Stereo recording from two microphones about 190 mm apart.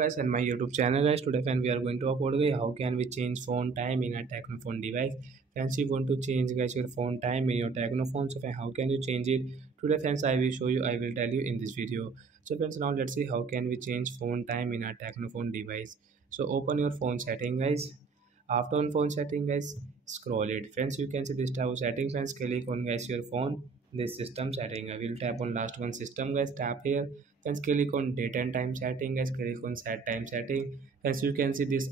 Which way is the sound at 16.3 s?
45° right (ahead or behind).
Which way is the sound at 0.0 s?
40° right (ahead or behind).